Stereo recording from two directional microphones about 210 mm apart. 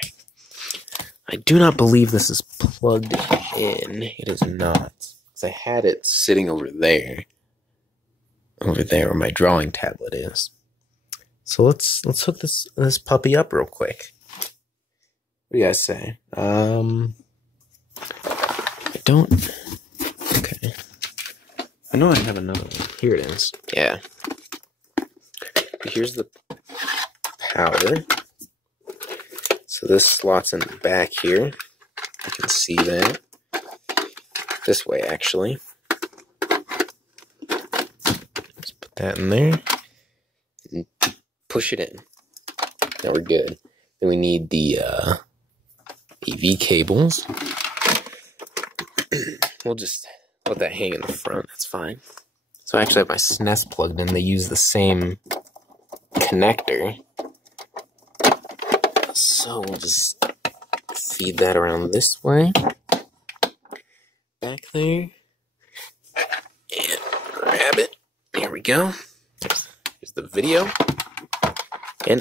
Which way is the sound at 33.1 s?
10° right (ahead or behind).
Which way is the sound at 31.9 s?
15° right (ahead or behind).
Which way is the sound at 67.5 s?
Centre (ahead or behind).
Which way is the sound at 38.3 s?
Centre (ahead or behind).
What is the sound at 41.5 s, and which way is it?
Speech, 5° right (ahead or behind).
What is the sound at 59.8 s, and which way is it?
Speech, 15° left (ahead or behind).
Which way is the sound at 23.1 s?
40° left (ahead or behind).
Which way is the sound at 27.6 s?
5° left (ahead or behind).